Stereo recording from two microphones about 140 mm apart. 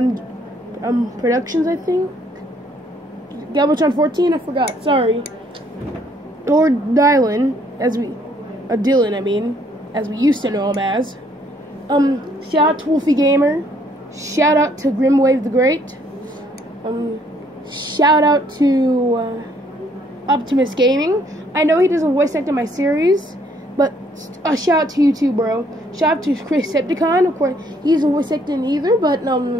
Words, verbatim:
Um, Productions, I think. Galvatron fourteen, I forgot, sorry. Or Dylan, as we, uh, Dylan, I mean, as we used to know him as. Um, shout out to Wolfie Gamer. Shout out to Grimwave the Great. Um, shout out to uh, Optimus Gaming. I know he doesn't voice act in my series, but a shout out to you too, bro. Shout out to Chris Septicon. Of course, he doesn't voice act in either, but um.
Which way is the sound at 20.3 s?
30° right (ahead or behind).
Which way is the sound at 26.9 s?
25° right (ahead or behind).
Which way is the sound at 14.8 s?
20° right (ahead or behind).